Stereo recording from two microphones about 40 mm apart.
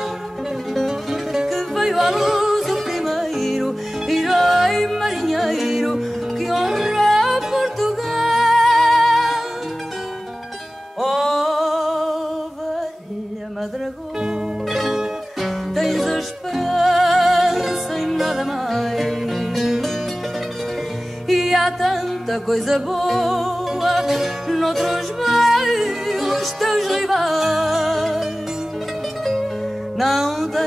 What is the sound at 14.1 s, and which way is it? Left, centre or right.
Music, centre.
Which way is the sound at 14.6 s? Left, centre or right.
Centre.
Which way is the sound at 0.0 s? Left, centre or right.
Centre.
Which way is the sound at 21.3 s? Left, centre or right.
Centre.